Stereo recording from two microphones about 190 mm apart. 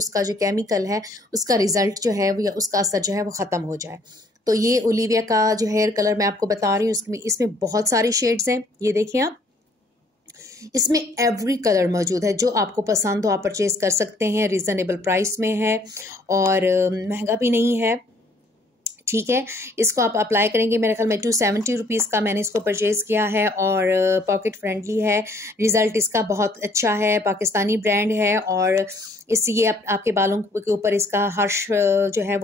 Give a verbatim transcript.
उसका जो केमिकल है उसका रिज़ल्ट जो है वो या उसका असर जो है वो ख़त्म हो जाए। तो ये ओलिविया का जो हेयर कलर मैं आपको बता रही हूँ, इसमें इसमें बहुत सारी शेड्स हैं। ये देखें आप, इसमें एवरी कलर मौजूद है, जो आपको पसंद हो आप परचेज़ कर सकते हैं। रिजनेबल प्राइस में है और महंगा भी नहीं है, ठीक है। इसको आप अप्लाई करेंगे, मेरे ख्याल में टू सेवेंटी रुपीज़ का मैंने इसको परचेज़ किया है और पॉकेट फ्रेंडली है। रिज़ल्ट इसका बहुत अच्छा है, पाकिस्तानी ब्रांड है और इससे ये आप, आपके बालों के ऊपर इसका हर्ष जो है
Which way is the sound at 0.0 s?
20° right (ahead or behind).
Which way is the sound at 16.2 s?
15° right (ahead or behind).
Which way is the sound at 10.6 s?
20° right (ahead or behind).